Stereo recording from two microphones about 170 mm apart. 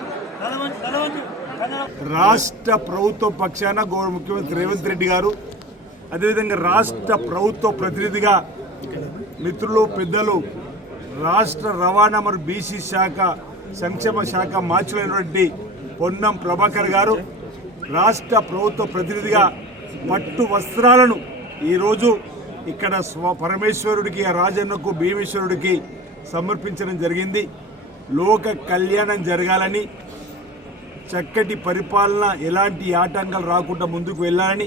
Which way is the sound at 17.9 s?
15° right (ahead or behind).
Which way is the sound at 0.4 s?
20° left (ahead or behind).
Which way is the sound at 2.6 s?
20° right (ahead or behind).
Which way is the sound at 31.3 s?
15° right (ahead or behind).